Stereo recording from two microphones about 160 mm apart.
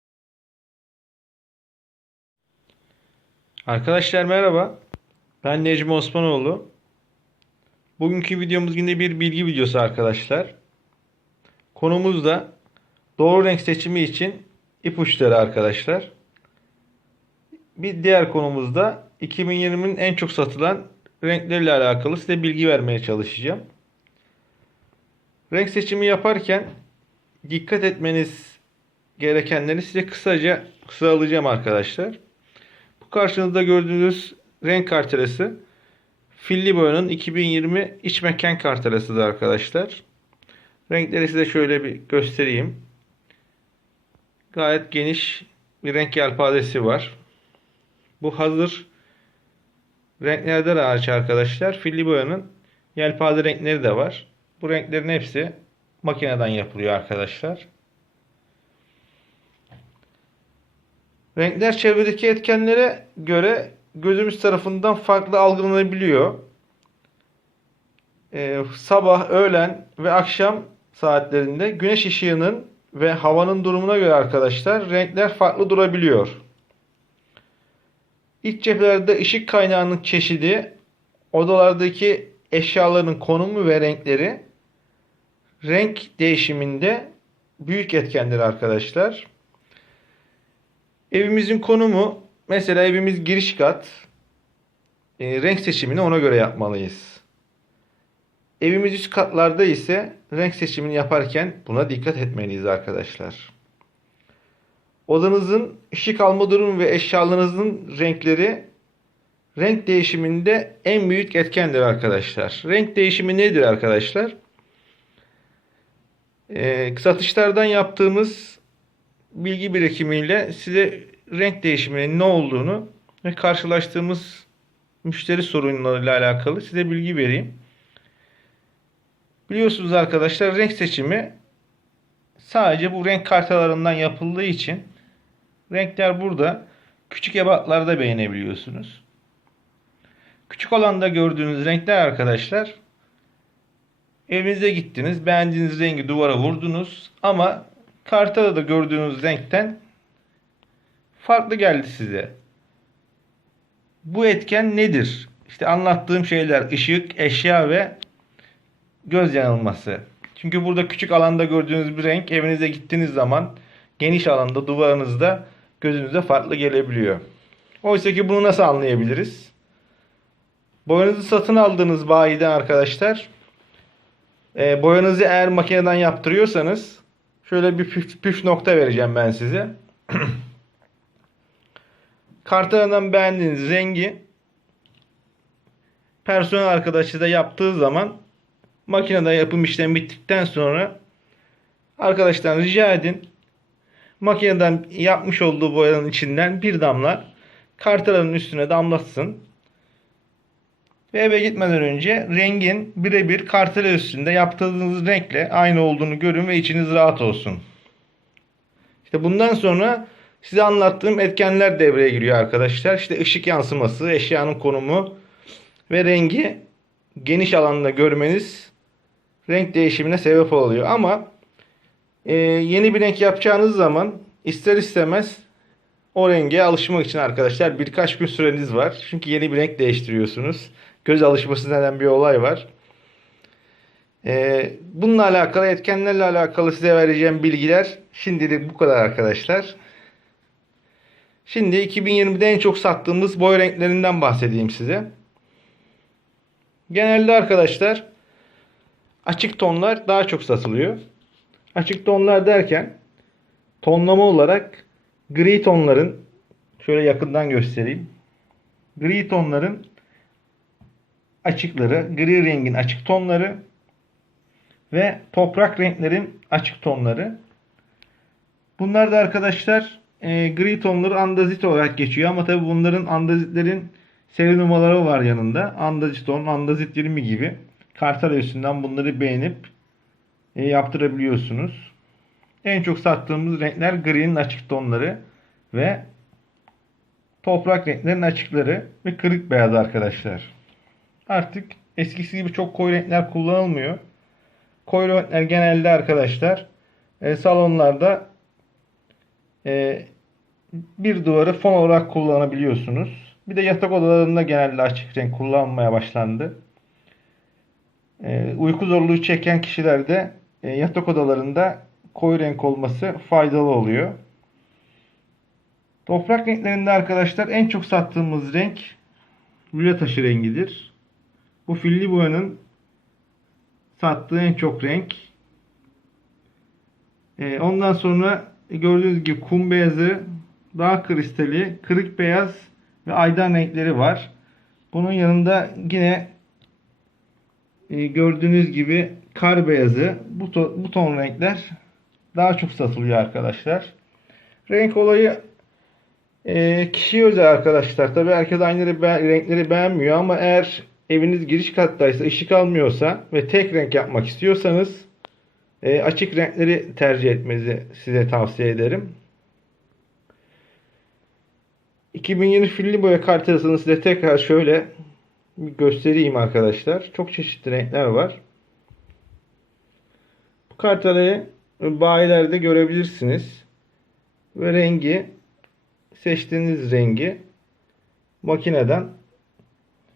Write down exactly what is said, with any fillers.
Arkadaşlar merhaba. Ben Necmi Osmanoğlu. Bugünkü videomuz yine bir bilgi videosu arkadaşlar. Konumuz da doğru renk seçimi için ipuçları arkadaşlar. Bir diğer konumuz da iki bin yirminin en çok satılan renkleriyle alakalı size bilgi vermeye çalışacağım. Renk seçimi yaparken dikkat etmeniz gerekenleri size kısaca sıralayacağım arkadaşlar. Bu karşınızda gördüğünüz renk kartelesi Filli Boya'nın iki bin yirmi iç mekan kartelesidir arkadaşlar. Renkleri size şöyle bir göstereyim. Gayet geniş bir renk yelpazesi var. Bu hazır renklerden hariç arkadaşlar Filli Boya'nın yelpaze renkleri de var. Bu renklerin hepsi makineden yapılıyor arkadaşlar. Renkler çevredeki etkenlere göre gözümüz tarafından farklı algılanabiliyor. Ee, sabah, öğlen ve akşam saatlerinde güneş ışığının ve havanın durumuna göre arkadaşlar renkler farklı durabiliyor. İç cephelerde ışık kaynağının çeşidi, odalardaki eşyaların konumu ve renkleri renk değişiminde büyük etkendir arkadaşlar. Evimizin konumu, mesela evimiz giriş kat, e, renk seçimini ona göre yapmalıyız. Evimiz üst katlarda ise renk seçimini yaparken buna dikkat etmeliyiz arkadaşlar. Odanızın ışık alma durumu ve eşyalarınızın renkleri renk değişiminde en büyük etkendir arkadaşlar. Renk değişimi nedir arkadaşlar? Ee, satışlardan yaptığımız bilgi birikimiyle size renk değişiminin ne olduğunu ve karşılaştığımız müşteri sorunlarıyla alakalı size bilgi vereyim. Biliyorsunuz arkadaşlar renk seçimi sadece bu renk kartalarından yapıldığı için renkler burada küçük ebatlarda beğenebiliyorsunuz. Küçük alanda gördüğünüz renkler arkadaşlar, evinize gittiniz, beğendiğiniz rengi duvara vurdunuz ama kartada da gördüğünüz renkten farklı geldi size. Bu etken nedir? İşte anlattığım şeyler ışık, eşya ve göz yanılması. Çünkü burada küçük alanda gördüğünüz bir renk evinize gittiğiniz zaman geniş alanda duvarınızda gözünüze farklı gelebiliyor. Oysa ki bunu nasıl anlayabiliriz? Boyanızı satın aldığınız bayiden arkadaşlar, e, boyanızı eğer makineden yaptırıyorsanız şöyle bir püf, püf nokta vereceğim ben size. Kartadan beğendiğiniz rengi personel arkadaşı da yaptığı zaman makinede yapım işlemi bittikten sonra arkadaştan rica edin. Makineden yapmış olduğu boyanın içinden bir damla kartaların üstüne damlatsın. Ve eve gitmeden önce rengin birebir kartela üstünde yaptığınız renkle aynı olduğunu görün ve içiniz rahat olsun. İşte bundan sonra size anlattığım etkenler devreye giriyor arkadaşlar. İşte ışık yansıması, eşyanın konumu ve rengi geniş alanda görmeniz renk değişimine sebep oluyor. Ama e, yeni bir renk yapacağınız zaman ister istemez o renge alışmak için arkadaşlar birkaç gün süreniz var. Çünkü yeni bir renk değiştiriyorsunuz. Göz alışması denen bir olay var. E, bununla alakalı, etkenlerle alakalı size vereceğim bilgiler şimdilik bu kadar arkadaşlar. Şimdi iki bin yirmide en çok sattığımız boya renklerinden bahsedeyim size. Genelde arkadaşlar açık tonlar daha çok satılıyor. Açık tonlar derken tonlama olarak gri tonların, şöyle yakından göstereyim. Gri tonların açıkları, gri rengin açık tonları ve toprak renklerin açık tonları. Bunlar da arkadaşlar e, gri tonları andazit olarak geçiyor ama tabi bunların andazitlerin seri numaraları var yanında. Andazit on, andazit yirmi gibi. Kartela üstünden bunları beğenip e, yaptırabiliyorsunuz. En çok sattığımız renkler gri'nin açık tonları ve toprak renklerin açıkları ve kırık beyaz arkadaşlar. Artık eskisi gibi çok koyu renkler kullanılmıyor. Koyu renkler genelde arkadaşlar e, salonlarda e, bir duvarı fon olarak kullanabiliyorsunuz. Bir de yatak odalarında genelde açık renk kullanmaya başlandı. E, uyku zorluğu çeken kişilerde e, yatak odalarında koyu renk olması faydalı oluyor. Toprak renklerinde arkadaşlar en çok sattığımız renk lüle taşı rengidir. Bu filli boyanın sattığı en çok renk. E, ondan sonra gördüğünüz gibi kum beyazı, dağ kristali, kırık beyaz ve aydan renkleri var. Bunun yanında yine e, gördüğünüz gibi kar beyazı, bu ton, bu ton renkler daha çok satılıyor arkadaşlar. Renk olayı e, kişiye özel arkadaşlar. Tabi herkes aynı renkleri beğenmiyor ama eğer eviniz giriş kattaysa, ışık almıyorsa ve tek renk yapmak istiyorsanız e, açık renkleri tercih etmenizi size tavsiye ederim. iki bin yirmi filli boya kartelasını size tekrar şöyle göstereyim arkadaşlar. Çok çeşitli renkler var. Bu kartelayı bayilerde görebilirsiniz. Ve rengi, seçtiğiniz rengi makineden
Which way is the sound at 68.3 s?
5° left (ahead or behind).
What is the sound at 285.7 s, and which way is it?
Speech, 10° left (ahead or behind).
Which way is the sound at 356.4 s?
10° left (ahead or behind).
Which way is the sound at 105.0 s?
10° left (ahead or behind).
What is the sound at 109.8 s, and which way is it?
Speech, 10° left (ahead or behind).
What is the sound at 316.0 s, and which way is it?
Speech, 10° left (ahead or behind).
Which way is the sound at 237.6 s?
10° left (ahead or behind).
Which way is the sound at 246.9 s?
5° left (ahead or behind).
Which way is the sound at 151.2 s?
Centre (ahead or behind).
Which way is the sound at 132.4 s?
Centre (ahead or behind).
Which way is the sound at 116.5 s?
5° left (ahead or behind).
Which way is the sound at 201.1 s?
5° left (ahead or behind).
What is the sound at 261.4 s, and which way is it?
A man's voice, 5° left (ahead or behind).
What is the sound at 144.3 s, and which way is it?
A man's voice, centre (ahead or behind).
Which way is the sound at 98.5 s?
10° left (ahead or behind).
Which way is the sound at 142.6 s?
Centre (ahead or behind).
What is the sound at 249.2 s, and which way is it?
Speech, 5° left (ahead or behind).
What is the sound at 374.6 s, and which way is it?
Speech, 20° left (ahead or behind).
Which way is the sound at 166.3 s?
5° left (ahead or behind).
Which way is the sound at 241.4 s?
5° left (ahead or behind).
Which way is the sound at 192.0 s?
5° left (ahead or behind).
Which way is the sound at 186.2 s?
10° left (ahead or behind).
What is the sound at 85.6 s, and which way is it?
Speech, centre (ahead or behind).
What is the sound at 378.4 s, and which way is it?
Speech, 10° left (ahead or behind).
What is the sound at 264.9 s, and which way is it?
A man's voice, 10° left (ahead or behind).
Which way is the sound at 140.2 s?
Centre (ahead or behind).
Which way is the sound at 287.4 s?
15° left (ahead or behind).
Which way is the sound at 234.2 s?
5° left (ahead or behind).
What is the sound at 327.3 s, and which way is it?
Speech, 10° left (ahead or behind).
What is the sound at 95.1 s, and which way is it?
Speech, centre (ahead or behind).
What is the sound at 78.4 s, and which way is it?
Speech, 10° left (ahead or behind).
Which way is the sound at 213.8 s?
5° left (ahead or behind).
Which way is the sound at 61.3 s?
Centre (ahead or behind).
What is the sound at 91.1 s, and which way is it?
Speech, centre (ahead or behind).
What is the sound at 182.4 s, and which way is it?
A man's voice, 5° left (ahead or behind).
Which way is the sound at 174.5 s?
5° left (ahead or behind).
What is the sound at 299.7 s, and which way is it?
Speech, 10° left (ahead or behind).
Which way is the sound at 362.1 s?
15° left (ahead or behind).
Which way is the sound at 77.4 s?
10° left (ahead or behind).